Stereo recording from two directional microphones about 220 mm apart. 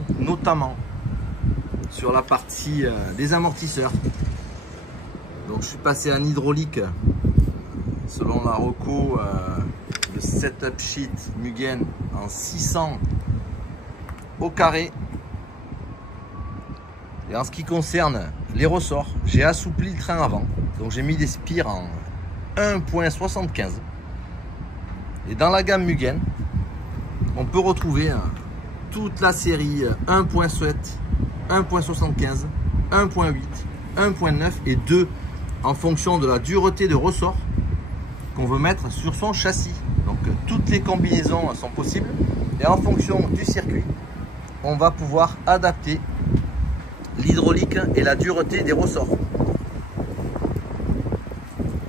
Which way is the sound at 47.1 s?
5° right (ahead or behind).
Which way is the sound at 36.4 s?
60° right (ahead or behind).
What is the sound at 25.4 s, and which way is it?
Speech, centre (ahead or behind).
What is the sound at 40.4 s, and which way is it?
Speech, 5° right (ahead or behind).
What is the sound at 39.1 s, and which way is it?
Speech, 10° right (ahead or behind).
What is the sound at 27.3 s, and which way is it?
Speech, 5° right (ahead or behind).